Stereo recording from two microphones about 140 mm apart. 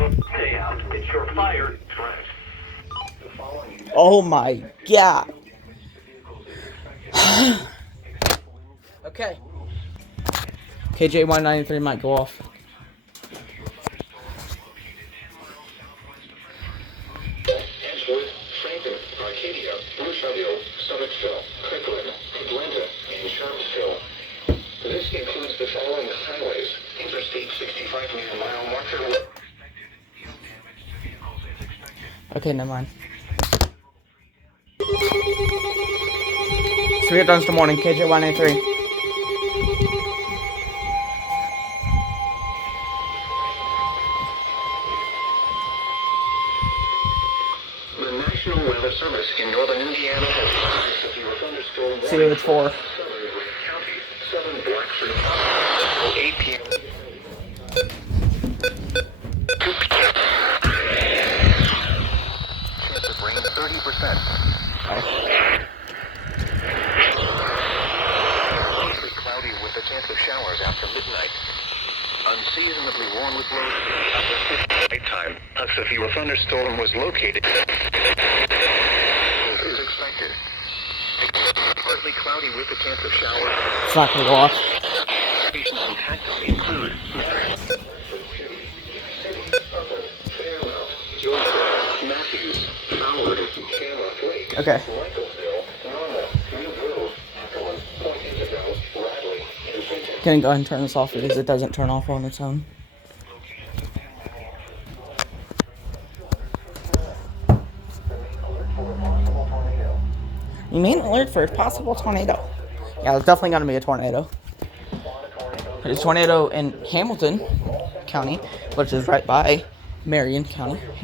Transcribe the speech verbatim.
Stay out. It's your fire threat. Oh my god. Okay. K J one ninety-three might go off. Edgewood, Franklin, Arcadia, Boucherville, Suffolkville, Kirkland, Atlanta, and Charlottesville. This includes the following highways: Interstate sixty-five near mile marker. Okay, never mind. So we get done in the morning. K J one ninety-three. The National Weather Service in northern Indiana has a few thunderstorm. See you at four. Southern Blackford, eight p m Chance of rain thirty percent. Mostly cloudy with a chance of showers after midnight. Unseasonably warm with lows after nighttime. A severe thunderstorm was located. Is expected. Partly cloudy with a chance of showers. It's not gonna go off. Stations and tactics include Matthews, Howard, Shamrock Lake, okay. Michaelsville, Norma, New Grove, Ackerman, Point Isabel, Radley, and Vinton. Can I go ahead and turn this off because it doesn't turn off on its own? You mean alert for a possible tornado? Yeah, it's definitely gonna be a tornado. There's a tornado in Hamilton County, which is right by Marion County.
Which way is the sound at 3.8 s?
65° left (ahead or behind).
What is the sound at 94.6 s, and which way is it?
Speech, 25° left (ahead or behind).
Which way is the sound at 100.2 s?
30° left (ahead or behind).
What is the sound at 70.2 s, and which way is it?
Radio, 30° left (ahead or behind).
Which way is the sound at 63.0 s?
30° left (ahead or behind).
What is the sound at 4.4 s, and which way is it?
Speech, 40° left (ahead or behind).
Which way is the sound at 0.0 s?
25° left (ahead or behind).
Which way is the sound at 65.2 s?
90° right.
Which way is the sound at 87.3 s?
65° left (ahead or behind).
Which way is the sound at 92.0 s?
90° left.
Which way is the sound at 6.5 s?
25° left (ahead or behind).